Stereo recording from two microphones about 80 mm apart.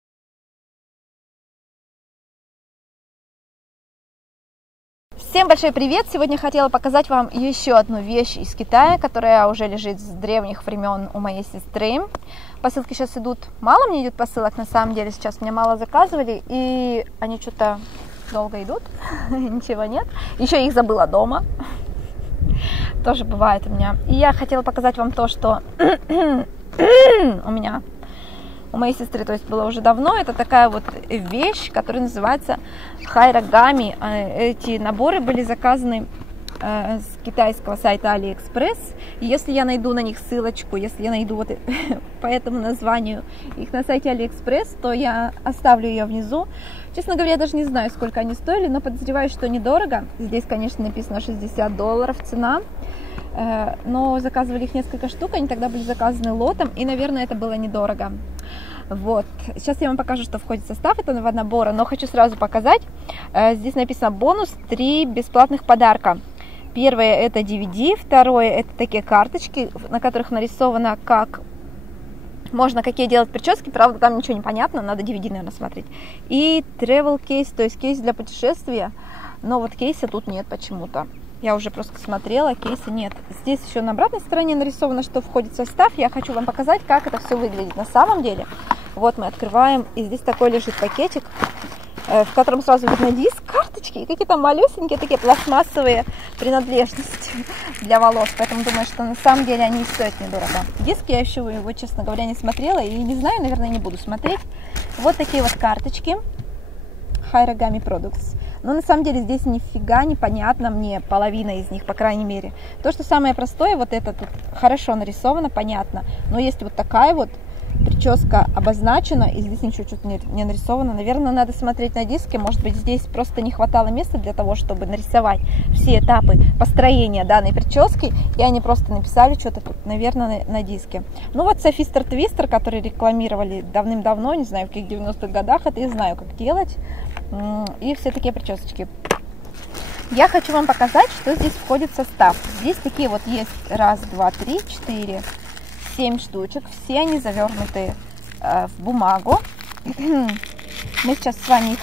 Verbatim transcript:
Всем большой привет! Сегодня хотела показать вам еще одну вещь из Китая, которая уже лежит с древних времен у моей сестры. Посылки сейчас идут, мало мне идет посылок, на самом деле, сейчас меня мало заказывали, и они что-то долго идут, ничего нет. Еще их забыла дома, тоже бывает у меня. И я хотела показать вам то, что у меня, у моей сестры, то есть было уже давно. Это такая вот вещь, которая называется хайрагами. Эти наборы были заказаны э, с китайского сайта Алиэкспресс. Если я найду на них ссылочку, если я найду вот по этому названию их на сайте Алиэкспресс, то я оставлю ее внизу. Честно говоря, я даже не знаю, сколько они стоили, но подозреваю, что недорого. Здесь, конечно, написано шестьдесят долларов цена. Но заказывали их несколько штук, они тогда были заказаны лотом, и, наверное, это было недорого. Вот, сейчас я вам покажу, что входит в состав этого набора, но хочу сразу показать. Здесь написано бонус, три бесплатных подарка. Первое — это ди ви ди, второе — это такие карточки, на которых нарисовано, как можно какие делать прически, правда, там ничего не понятно, надо ди ви ди, наверное, смотреть. И travel кейс, то есть кейс для путешествия, но вот кейса тут нет почему-то. Я уже просто смотрела, кейса нет. Здесь еще на обратной стороне нарисовано, что входит в состав. Я хочу вам показать, как это все выглядит на самом деле. Вот мы открываем, и здесь такой лежит пакетик, в котором сразу видно диск, карточки, какие-то малюсенькие такие пластмассовые принадлежности для волос. Поэтому думаю, что на самом деле они стоят недорого. Диск я еще его, честно говоря, не смотрела и не знаю, наверное, не буду смотреть. Вот такие вот карточки. Хайрагами Products. Но на самом деле здесь нифига не понятно мне, половина из них, по крайней мере. То, что самое простое, вот это тут хорошо нарисовано, понятно. Но есть вот такая вот прическа обозначена, и здесь ничего что-то не, не нарисовано. Наверное, надо смотреть на диске. Может быть, здесь просто не хватало места для того, чтобы нарисовать все этапы построения данной прически, и они просто написали что-то тут, наверное, на, на диске. Ну вот Софистер Твистер, который рекламировали давным-давно, не знаю, в каких девяностых годах, это я знаю, как делать. И все такие причесочки. Я хочу вам показать, что здесь входит в состав. Здесь такие вот есть раз, два, три, четыре, семь штучек. Все они завернуты э, в бумагу. Мы сейчас с вами их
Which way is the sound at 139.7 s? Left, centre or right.
Left.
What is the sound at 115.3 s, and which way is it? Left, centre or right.
A woman's voice, right.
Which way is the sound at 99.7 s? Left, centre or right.
Left.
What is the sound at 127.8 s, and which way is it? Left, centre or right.
Speech, right.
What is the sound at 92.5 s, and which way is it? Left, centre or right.
Speech, centre.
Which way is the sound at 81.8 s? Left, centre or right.
Centre.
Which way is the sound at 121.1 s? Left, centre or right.
Right.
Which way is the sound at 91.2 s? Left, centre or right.
Right.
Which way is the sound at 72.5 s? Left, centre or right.
Centre.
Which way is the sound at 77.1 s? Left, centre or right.
Right.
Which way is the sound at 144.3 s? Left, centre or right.
Left.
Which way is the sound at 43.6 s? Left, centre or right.
Right.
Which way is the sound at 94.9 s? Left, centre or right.
Right.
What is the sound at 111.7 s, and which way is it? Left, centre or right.
A woman's voice, right.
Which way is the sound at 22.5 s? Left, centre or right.
Centre.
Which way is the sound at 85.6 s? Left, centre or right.
Right.